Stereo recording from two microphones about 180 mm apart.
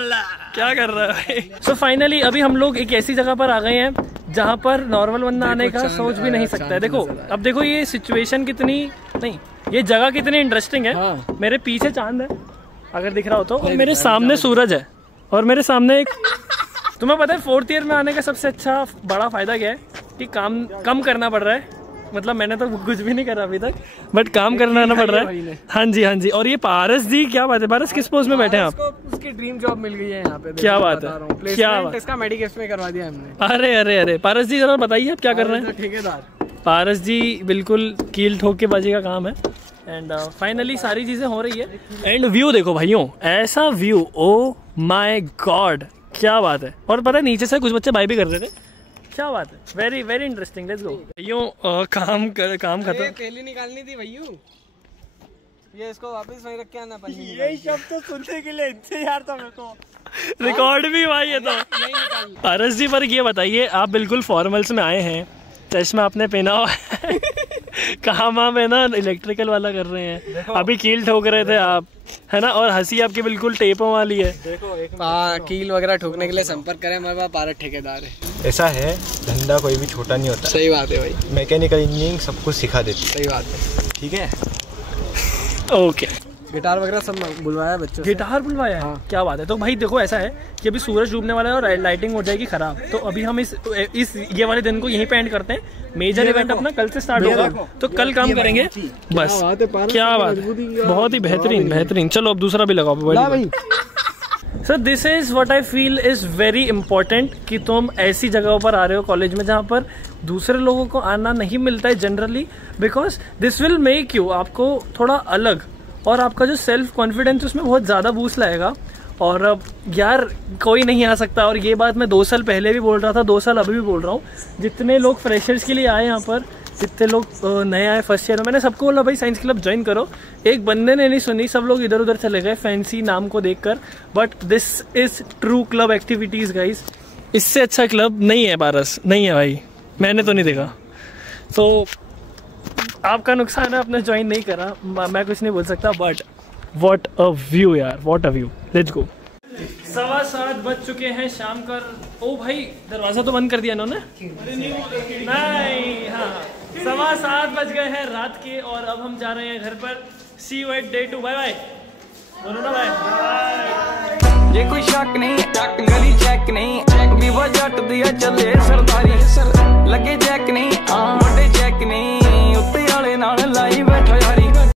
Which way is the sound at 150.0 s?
10° right (ahead or behind).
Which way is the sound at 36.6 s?
Centre (ahead or behind).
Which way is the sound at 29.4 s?
15° right (ahead or behind).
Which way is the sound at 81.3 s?
15° right (ahead or behind).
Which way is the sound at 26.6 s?
Centre (ahead or behind).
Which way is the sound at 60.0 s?
20° right (ahead or behind).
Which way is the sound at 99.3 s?
65° left (ahead or behind).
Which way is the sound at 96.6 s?
5° right (ahead or behind).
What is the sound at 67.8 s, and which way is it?
Speech, 5° left (ahead or behind).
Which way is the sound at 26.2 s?
15° left (ahead or behind).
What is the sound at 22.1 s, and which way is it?
Speech, 5° right (ahead or behind).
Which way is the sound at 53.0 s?
75° right (ahead or behind).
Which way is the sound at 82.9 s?
35° right (ahead or behind).